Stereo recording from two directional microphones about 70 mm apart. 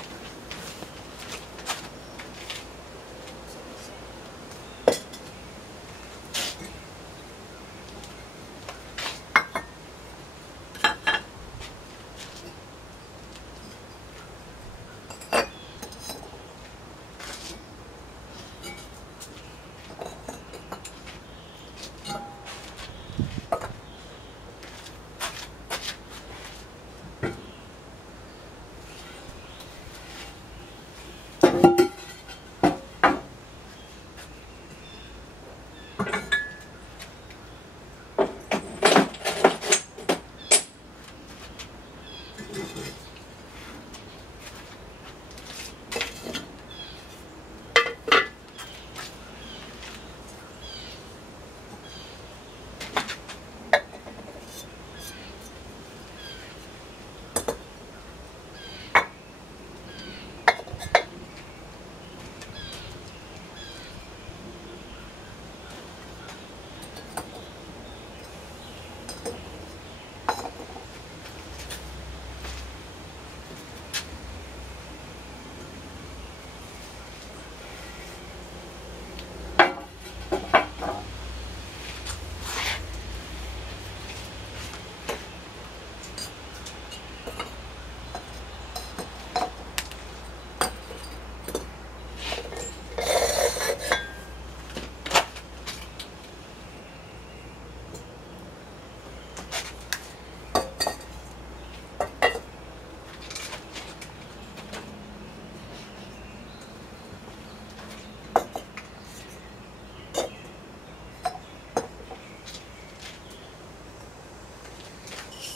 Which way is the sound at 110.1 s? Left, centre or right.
Centre.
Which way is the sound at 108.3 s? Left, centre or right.
Centre.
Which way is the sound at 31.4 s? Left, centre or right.
Left.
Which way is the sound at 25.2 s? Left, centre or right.
Centre.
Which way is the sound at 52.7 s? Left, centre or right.
Centre.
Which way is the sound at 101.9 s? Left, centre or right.
Centre.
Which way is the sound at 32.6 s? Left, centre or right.
Centre.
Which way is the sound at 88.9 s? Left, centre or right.
Centre.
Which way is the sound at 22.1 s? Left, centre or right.
Centre.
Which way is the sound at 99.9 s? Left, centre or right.
Centre.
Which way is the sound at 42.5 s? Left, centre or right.
Centre.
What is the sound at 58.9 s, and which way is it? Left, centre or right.
Tick-tock, centre.